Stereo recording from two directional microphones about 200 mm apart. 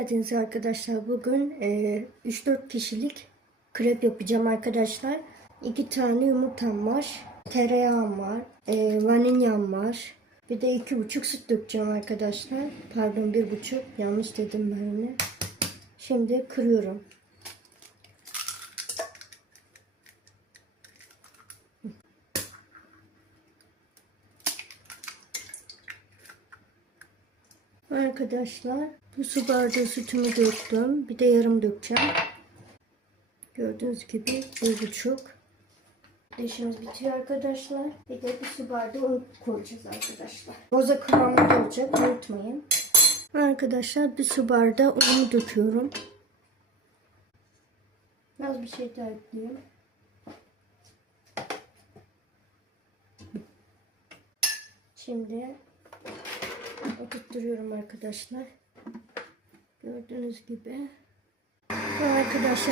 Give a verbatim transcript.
Geldiniz arkadaşlar. Bugün e, üç dört kişilik krep yapacağım arkadaşlar. iki tane yumurtam var. Tereyağım var. E, vanilyam var. Bir de iki buçuk süt dökeceğim arkadaşlar. Pardon bir buçuk. Yanlış dedim ben yine. Şimdi kırıyorum. Arkadaşlar bu su bardağı sütümü döktüm. Bir de yarım dökeceğim. Gördüğünüz gibi bir buçuk. İşimiz bitiyor arkadaşlar. Bir de bir su bardağı un koyacağız arkadaşlar. Boza kıvamı olacak, unutmayın. Arkadaşlar bir su bardağı unu döküyorum. Az bir şey daha ekleyeyim. Şimdi oturtuyorum arkadaşlar. Gördüğünüz gibi. Arkadaşlar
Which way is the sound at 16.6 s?
55° right (ahead or behind).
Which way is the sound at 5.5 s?
60° right (ahead or behind).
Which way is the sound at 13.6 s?
60° right (ahead or behind).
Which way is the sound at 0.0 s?
45° right (ahead or behind).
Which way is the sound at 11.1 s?
60° right (ahead or behind).